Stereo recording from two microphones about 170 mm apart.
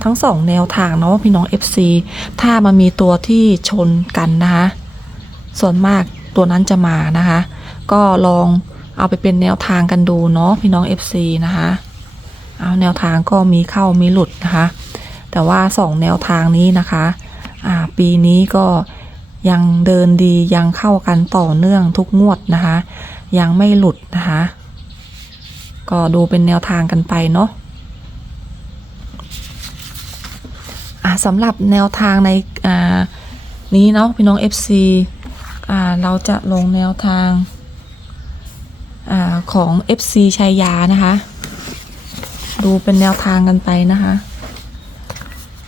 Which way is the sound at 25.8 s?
10° right (ahead or behind).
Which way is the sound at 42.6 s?
15° left (ahead or behind).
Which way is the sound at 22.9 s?
15° right (ahead or behind).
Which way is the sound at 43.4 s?
40° left (ahead or behind).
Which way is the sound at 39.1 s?
15° left (ahead or behind).